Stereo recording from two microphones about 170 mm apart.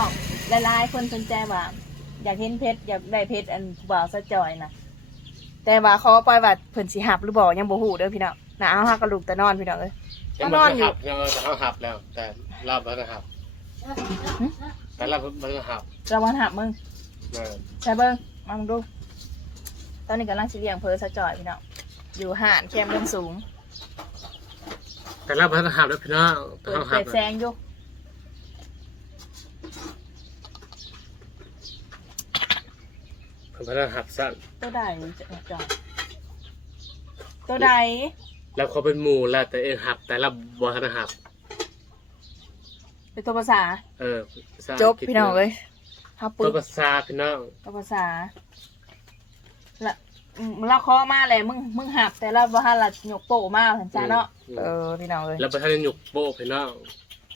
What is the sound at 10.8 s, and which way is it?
A man's voice, 25° right (ahead or behind).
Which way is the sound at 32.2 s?
30° left (ahead or behind).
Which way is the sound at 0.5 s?
20° left (ahead or behind).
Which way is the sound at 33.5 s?
15° right (ahead or behind).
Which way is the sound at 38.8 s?
15° right (ahead or behind).